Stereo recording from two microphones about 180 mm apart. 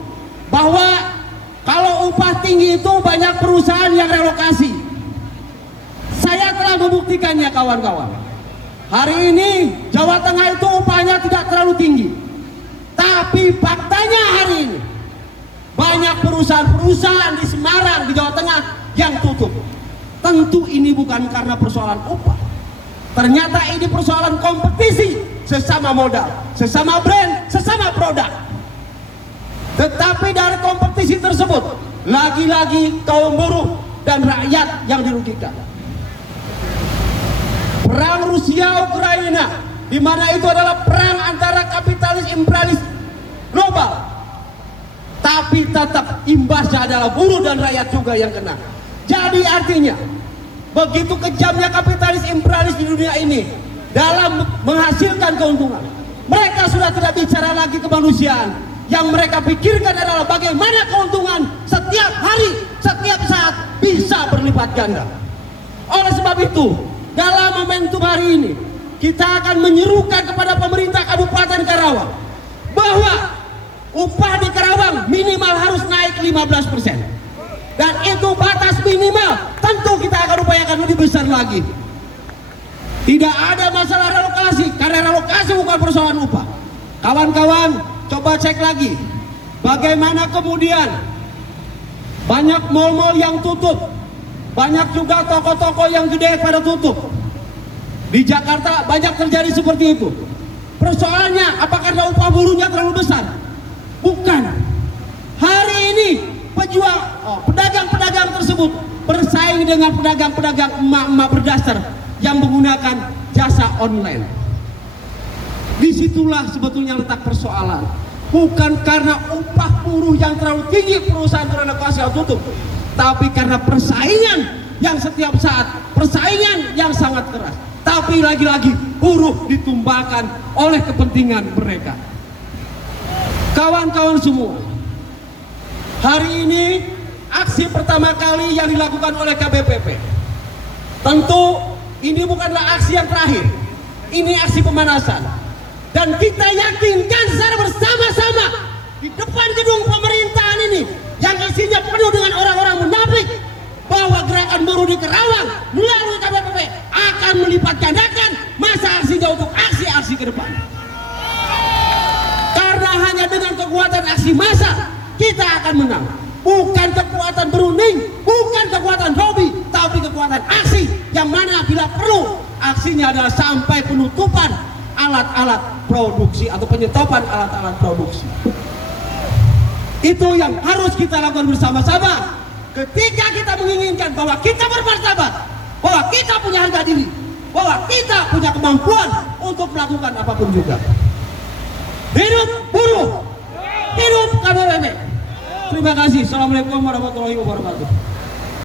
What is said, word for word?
bahwa kalau upah tinggi itu banyak perusahaan yang relokasi. Saya telah membuktikannya kawan-kawan. Hari ini Jawa Tengah itu upahnya tidak terlalu tinggi. Tapi faktanya hari ini banyak perusahaan-perusahaan di Semarang, di Jawa Tengah yang tutup. Tentu ini bukan karena persoalan upah. Ternyata ini persoalan kompetisi sesama modal, sesama brand, sesama produk. Tetapi dari kompetisi tersebut, lagi-lagi kaum buruh dan rakyat yang dirugikan. Perang Rusia-Ukraina, di mana itu adalah perang antara kapitalis imperialis global, tapi tetap imbasnya adalah buruh dan rakyat juga yang kena. Jadi artinya, begitu kejamnya kapitalis imperialis di dunia ini dalam menghasilkan keuntungan, mereka sudah tidak bicara lagi kemanusiaan. Yang mereka pikirkan adalah bagaimana keuntungan setiap hari, setiap saat bisa berlipat ganda. Oleh sebab itu, dalam momentum hari ini, kita akan menyerukan kepada pemerintah Kabupaten Karawang bahwa upah di Karawang minimal harus naik lima belas persen. Dan itu batas minimal, tentu kita akan upayakan lebih besar lagi. Tidak ada masalah relokasi, karena relokasi bukan persoalan upah. Kawan-kawan, coba cek lagi bagaimana kemudian banyak mal-mal yang tutup, banyak juga toko-toko yang gede pada tutup. Di Jakarta banyak terjadi seperti itu. Persoalannya apakah karena upah buruhnya terlalu besar? Bukan. Hari ini pejuang oh, pedagang-pedagang tersebut bersaing dengan pedagang-pedagang emak-emak berdasar yang menggunakan jasa online. Disitulah sebetulnya letak persoalan. Bukan karena upah buruh yang terlalu tinggi perusahaan relokasi tutup, tapi karena persaingan yang setiap saat, persaingan yang sangat keras. Tapi lagi-lagi buruh ditumbangkan oleh kepentingan mereka. Kawan-kawan semua, hari ini aksi pertama kali yang dilakukan oleh K B P P. Tentu ini bukanlah aksi yang terakhir. Ini aksi pemanasan. Dan kita yakinkan secara bersama-sama di depan gedung pemerintahan ini yang isinya penuh dengan orang-orang munafik bahwa gerakan buruh di Karawang melalui K B P P akan melipat gandakan masa aksinya untuk aksi-aksi ke depan. Karena hanya dengan kekuatan aksi massa kita akan menang. Bukan kekuatan berunding, bukan kekuatan lobby, tapi kekuatan aksi yang mana bila perlu aksinya adalah sampai penutupan alat-alat produksi atau penyetopan alat-alat produksi. Itu yang harus kita lakukan bersama-sama ketika kita menginginkan bahwa kita bermartabat, bahwa kita punya harga diri, bahwa kita punya kemampuan untuk melakukan apapun juga. Hidup buruh, hidup K B P P. Terima kasih. Assalamualaikum warahmatullahi wabarakatuh.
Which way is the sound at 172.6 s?
35° right (ahead or behind).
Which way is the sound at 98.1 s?
35° right (ahead or behind).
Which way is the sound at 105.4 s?
35° right (ahead or behind).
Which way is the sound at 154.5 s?
30° right (ahead or behind).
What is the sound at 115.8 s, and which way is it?
A man's voice, 25° right (ahead or behind).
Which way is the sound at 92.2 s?
35° right (ahead or behind).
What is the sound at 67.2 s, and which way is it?
A man's voice, 30° right (ahead or behind).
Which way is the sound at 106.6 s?
35° right (ahead or behind).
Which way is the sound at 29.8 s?
30° right (ahead or behind).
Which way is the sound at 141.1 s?
35° right (ahead or behind).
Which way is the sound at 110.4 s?
30° right (ahead or behind).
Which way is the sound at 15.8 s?
35° right (ahead or behind).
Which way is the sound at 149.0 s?
30° right (ahead or behind).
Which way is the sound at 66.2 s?
30° right (ahead or behind).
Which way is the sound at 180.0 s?
35° right (ahead or behind).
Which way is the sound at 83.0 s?
35° right (ahead or behind).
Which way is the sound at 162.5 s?
35° right (ahead or behind).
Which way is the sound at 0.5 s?
35° right (ahead or behind).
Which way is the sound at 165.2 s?
35° right (ahead or behind).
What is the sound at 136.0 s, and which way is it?
A man's voice, 35° right (ahead or behind).